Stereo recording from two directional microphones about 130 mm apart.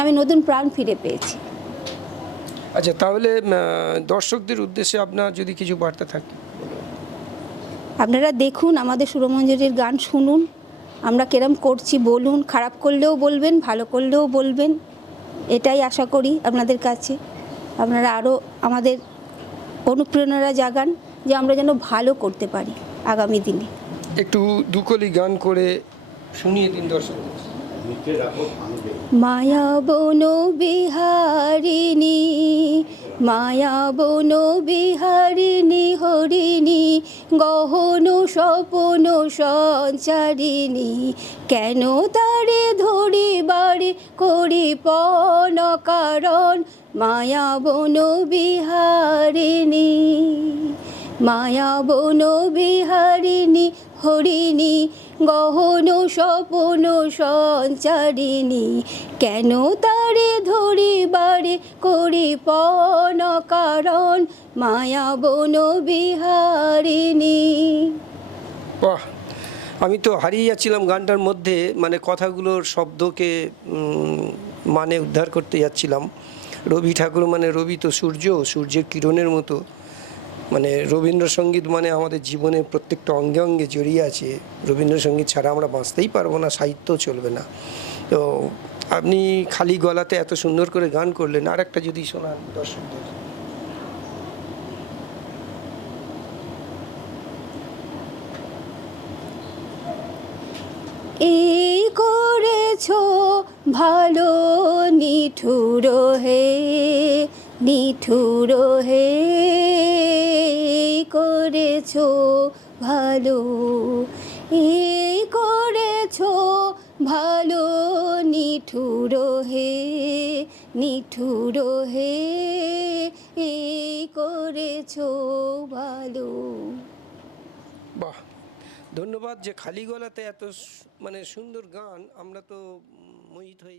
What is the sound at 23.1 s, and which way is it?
A woman's voice, 15° right (ahead or behind).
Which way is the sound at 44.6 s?
20° right (ahead or behind).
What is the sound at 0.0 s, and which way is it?
A woman's voice, 20° right (ahead or behind).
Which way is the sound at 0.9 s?
10° right (ahead or behind).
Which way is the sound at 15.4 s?
15° right (ahead or behind).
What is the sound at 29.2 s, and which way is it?
Music, 20° right (ahead or behind).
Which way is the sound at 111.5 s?
15° right (ahead or behind).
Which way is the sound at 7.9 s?
20° right (ahead or behind).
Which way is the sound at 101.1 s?
20° right (ahead or behind).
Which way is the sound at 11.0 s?
15° right (ahead or behind).